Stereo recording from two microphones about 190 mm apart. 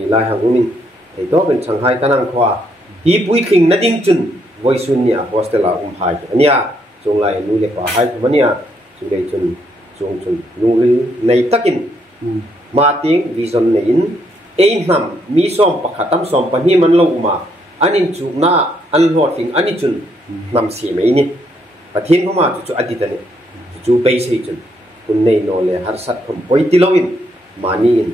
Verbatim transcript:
lai hanguni ei to ben changhai tanang khwa hi pui khing na ding chun voisun nia hostel a um phai ania chung lai nu le khwa hai mania chu dei chun chung chun nu li nei takin ma ting vision nei in ein nam mi som pakhatam som pani man lo ma anin chu na an lo thing ani chun nam si mai ni pathin khoma chu aditani chu bei sei chun kun nei no le har sat khom poiti loin mani in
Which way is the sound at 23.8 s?
35° right (ahead or behind).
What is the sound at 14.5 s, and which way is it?
Speech, 35° right (ahead or behind).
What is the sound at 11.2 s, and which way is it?
Speech, 35° right (ahead or behind).